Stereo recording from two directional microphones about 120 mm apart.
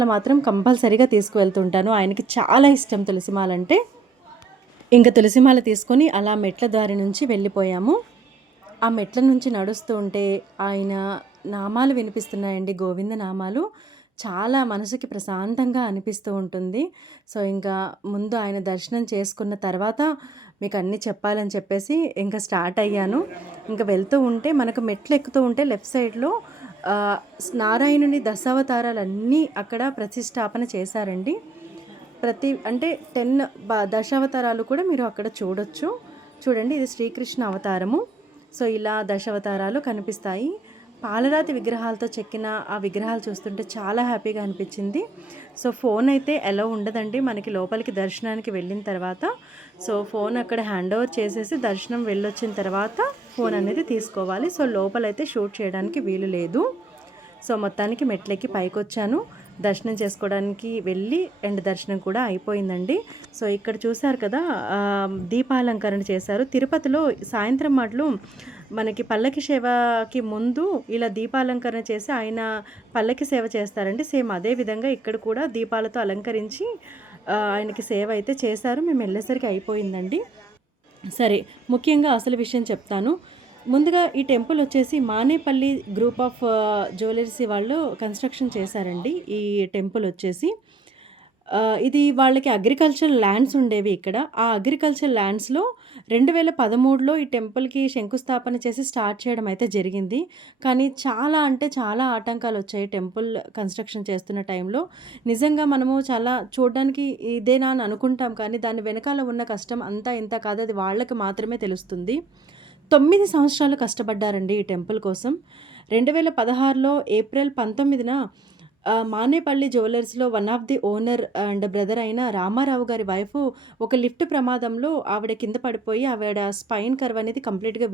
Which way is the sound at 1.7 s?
55° right (ahead or behind).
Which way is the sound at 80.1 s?
45° right (ahead or behind).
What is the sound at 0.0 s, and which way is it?
Speech, 35° right (ahead or behind).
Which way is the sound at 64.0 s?
15° right (ahead or behind).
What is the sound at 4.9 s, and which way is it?
A woman's voice, 90° right.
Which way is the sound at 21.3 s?
30° right (ahead or behind).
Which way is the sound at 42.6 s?
20° right (ahead or behind).